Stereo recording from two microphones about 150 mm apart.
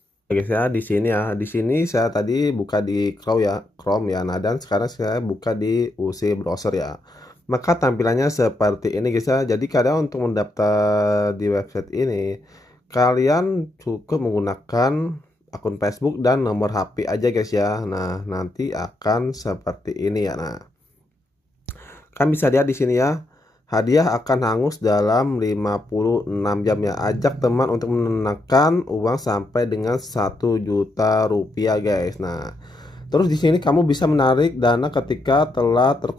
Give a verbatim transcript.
Guys ya, di sini ya, di sini saya tadi buka di Chrome ya, Chrome ya. Nah, dan sekarang saya buka di U C browser ya. Maka tampilannya seperti ini guys ya. Jadi kalian untuk mendaftar di website ini, kalian cukup menggunakan akun Facebook dan nomor H P aja guys ya. Nah, nanti akan seperti ini ya. Nah, kan bisa lihat di sini ya. Hadiah akan hangus dalam lima puluh enam jam ya. Ajak teman untuk menenangkan uang sampai dengan satu juta rupiah guys. Nah, terus di sini kamu bisa menarik dana ketika telah terkumpul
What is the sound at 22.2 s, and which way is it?
Speech, 15° left (ahead or behind).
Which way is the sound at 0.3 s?
10° left (ahead or behind).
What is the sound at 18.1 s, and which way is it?
Speech, 25° left (ahead or behind).